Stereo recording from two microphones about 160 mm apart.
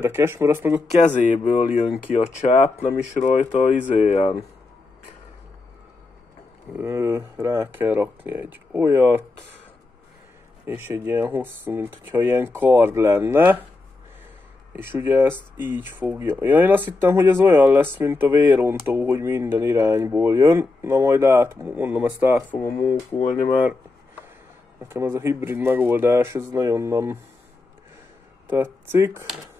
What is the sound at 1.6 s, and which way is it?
Speech, 35° left (ahead or behind).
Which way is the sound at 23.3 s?
50° left (ahead or behind).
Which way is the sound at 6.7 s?
15° right (ahead or behind).